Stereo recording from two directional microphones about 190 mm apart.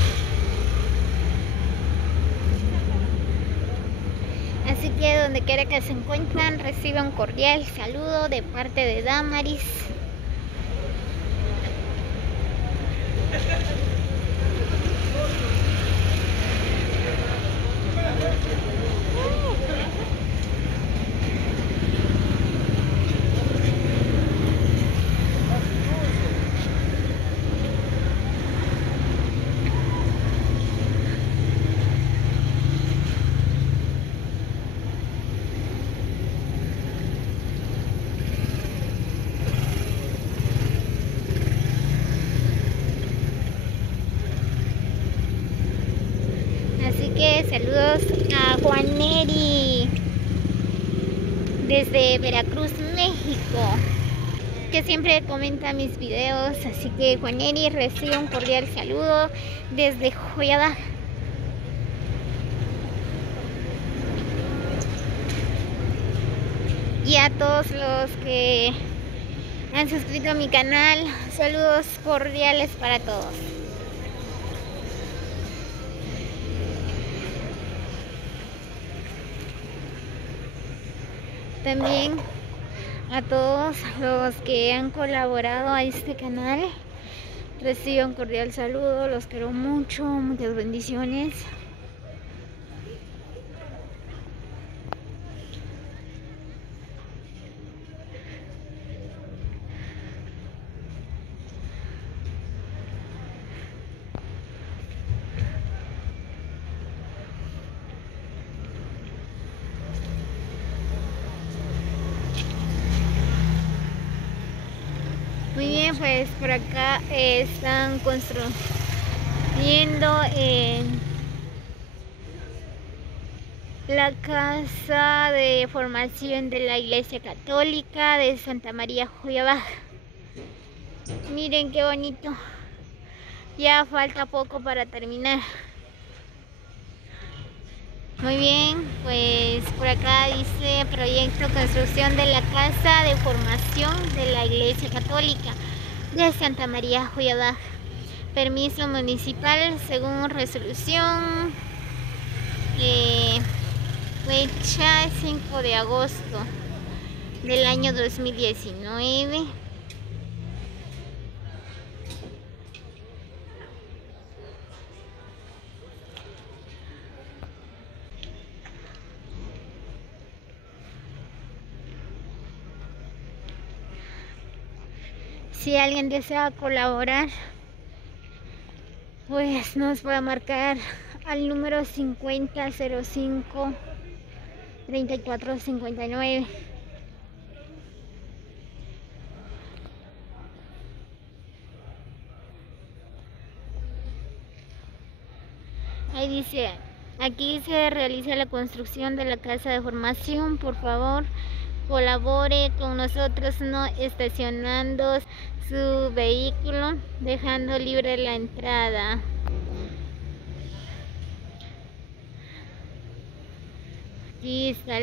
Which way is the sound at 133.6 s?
10° right (ahead or behind).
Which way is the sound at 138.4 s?
5° right (ahead or behind).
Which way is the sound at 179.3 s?
10° left (ahead or behind).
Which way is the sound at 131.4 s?
Centre (ahead or behind).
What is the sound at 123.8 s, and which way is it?
A woman's voice, 5° right (ahead or behind).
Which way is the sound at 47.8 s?
5° right (ahead or behind).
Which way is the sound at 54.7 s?
Centre (ahead or behind).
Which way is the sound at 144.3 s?
5° right (ahead or behind).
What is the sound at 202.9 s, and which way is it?
A woman's voice, 5° right (ahead or behind).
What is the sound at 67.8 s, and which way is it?
Female singing, 5° left (ahead or behind).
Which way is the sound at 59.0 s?
Centre (ahead or behind).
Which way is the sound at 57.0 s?
10° left (ahead or behind).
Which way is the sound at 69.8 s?
5° right (ahead or behind).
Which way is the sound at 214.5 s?
5° left (ahead or behind).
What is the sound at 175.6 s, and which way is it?
Speech, 5° left (ahead or behind).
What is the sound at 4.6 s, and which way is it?
A woman's voice, 5° right (ahead or behind).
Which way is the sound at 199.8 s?
20° right (ahead or behind).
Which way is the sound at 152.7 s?
5° right (ahead or behind).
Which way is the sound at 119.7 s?
Centre (ahead or behind).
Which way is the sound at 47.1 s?
Centre (ahead or behind).